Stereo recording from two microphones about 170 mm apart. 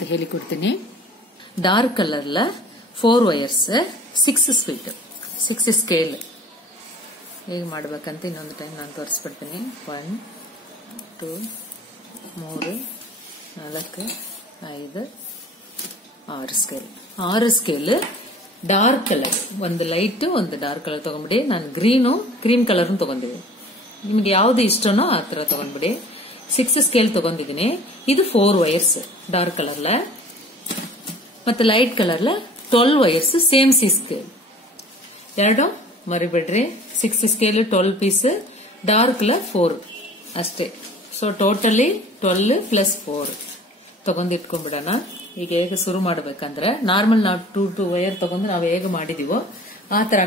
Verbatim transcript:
ಹೇಳಿಕೊಡ್ತೀನಿ. Dark ಕಲರ್ಲ four wires six sweet six scale ಹೇಗೆ ಮಾಡ್ಬೇಕಂತ ಇನ್ನೊಂದು ಟೈಮ್ ನಾನು ತೋರಿಸ್ಬಿಡ್ತೀನಿ. ಒನ್ ಟೂ ಮೂರು ನಾಲ್ಕು ಐದು ಆರು ಸ್ಕೇಲ್ ಆರು ಸ್ಕೇಲ್ ಡಾರ್ಕ್ ಕಲರ್ ಒಂದು ಲೈಟ್ ಒಂದು ಡಾರ್ಕ್ ಕಲರ್ ತಗೊಂಡ್ಬಿಡಿ. ನಾನು ಗ್ರೀನು ಕ್ರೀಮ್ ಕಲರ್ ತಗೊಂಡಿದ್ದೀನಿ. ನಿಮ್ಗೆ ಯಾವ್ದು ಇಷ್ಟನೋ ಆ ತರ ತಗೊಂಡ್ಬಿಡಿ. ಸಿಕ್ಸ್ ಸ್ಕೇಲ್ ತಗೊಂಡಿದ್ದೀನಿ. ಇದು ಫೋರ್ ವೈರ್ಸ್ ಡಾರ್ಕ್ ಕಲರ್ಲ ಮತ್ತೆ light ಕಲರ್ಲ twelve wires same C scale ಎರಡು ಮರಿಬೇಡ್ರಿ. Six scale twelve piece, dark ಲ ಫೋರ್ ಅಷ್ಟೇ. So totally twelve plus four ತಗೊಂಡಿಟ್ಕೊಂಡ್ಬಿಡೋಣ. ಈಗ ಹೇಗೆ ಶುರು ಮಾಡ್ಬೇಕಂದ್ರೆ ನಾರ್ಮಲ್ ನಾವು ಟೂ ಟೂ ವೈರ್ ತಗೊಂಡು ನಾವು ಹೇಗೆ ಮಾಡಿದೀವೋ ಆ ತರ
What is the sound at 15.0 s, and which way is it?
Speech, 30° left (ahead or behind).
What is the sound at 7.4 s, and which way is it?
Speech, 25° left (ahead or behind).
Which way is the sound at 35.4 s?
45° left (ahead or behind).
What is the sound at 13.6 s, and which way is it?
Speech, 25° left (ahead or behind).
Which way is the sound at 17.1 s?
30° left (ahead or behind).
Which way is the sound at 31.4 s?
30° left (ahead or behind).